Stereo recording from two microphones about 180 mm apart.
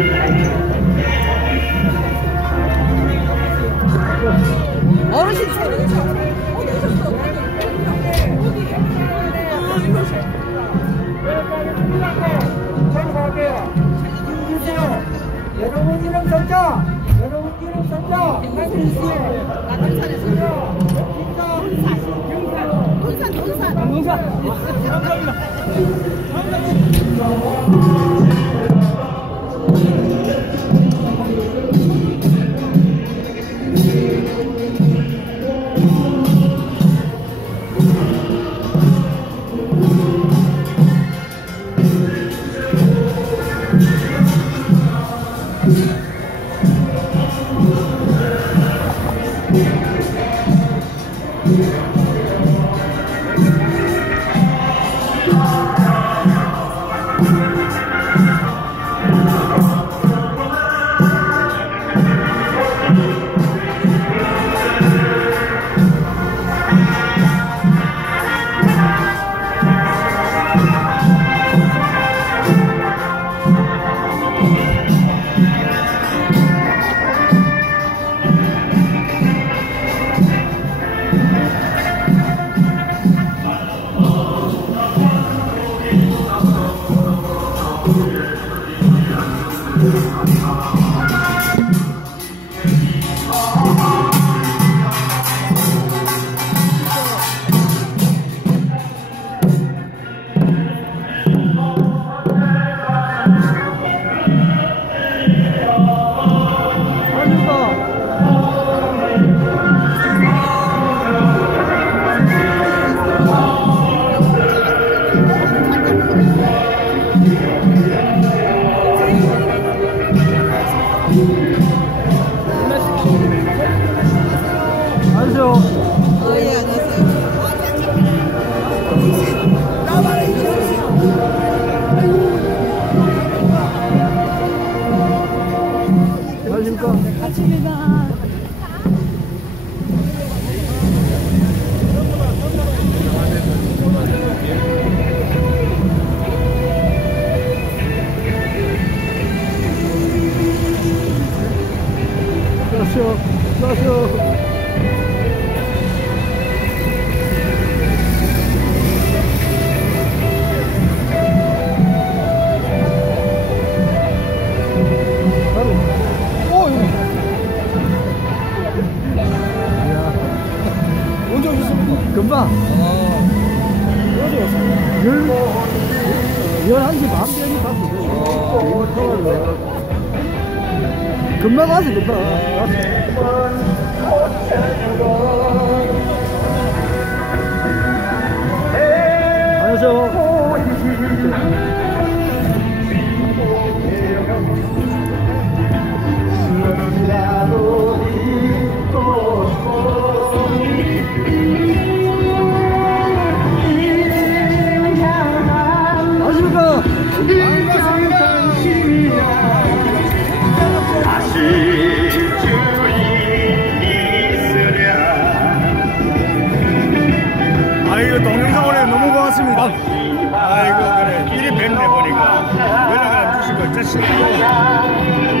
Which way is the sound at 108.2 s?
25° right (ahead or behind).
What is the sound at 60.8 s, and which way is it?
Music, 15° right (ahead or behind).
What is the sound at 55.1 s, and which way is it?
Music, 30° left (ahead or behind).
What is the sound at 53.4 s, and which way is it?
Music, 60° left (ahead or behind).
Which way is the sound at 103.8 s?
50° right (ahead or behind).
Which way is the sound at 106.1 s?
35° right (ahead or behind).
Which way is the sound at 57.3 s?
15° right (ahead or behind).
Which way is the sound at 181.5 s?
20° right (ahead or behind).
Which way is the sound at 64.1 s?
15° right (ahead or behind).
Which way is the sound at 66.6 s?
10° right (ahead or behind).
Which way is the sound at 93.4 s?
15° left (ahead or behind).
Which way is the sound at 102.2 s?
20° right (ahead or behind).